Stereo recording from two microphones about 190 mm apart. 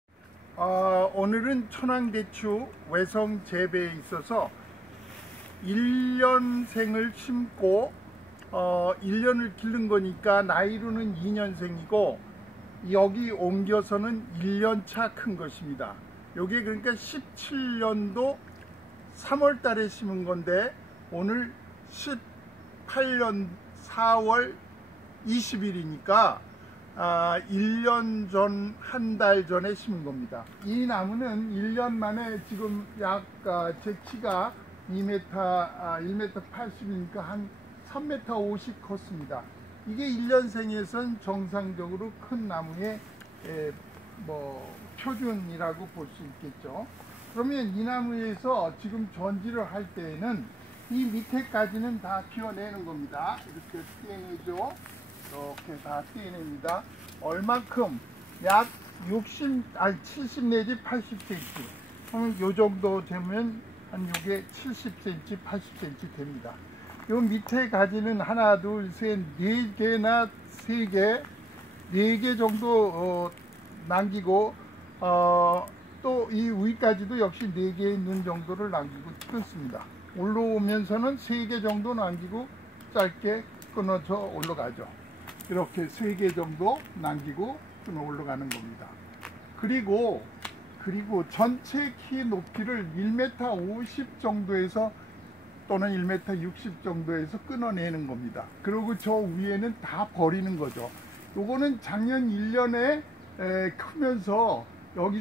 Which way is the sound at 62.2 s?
10° left (ahead or behind).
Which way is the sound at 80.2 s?
15° left (ahead or behind).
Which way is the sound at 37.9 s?
10° left (ahead or behind).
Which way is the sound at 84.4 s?
15° left (ahead or behind).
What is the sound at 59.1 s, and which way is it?
Speech, 15° left (ahead or behind).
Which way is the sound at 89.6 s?
15° left (ahead or behind).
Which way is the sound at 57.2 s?
10° left (ahead or behind).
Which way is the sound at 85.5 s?
10° left (ahead or behind).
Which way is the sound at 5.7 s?
10° left (ahead or behind).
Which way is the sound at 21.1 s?
10° left (ahead or behind).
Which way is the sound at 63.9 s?
10° left (ahead or behind).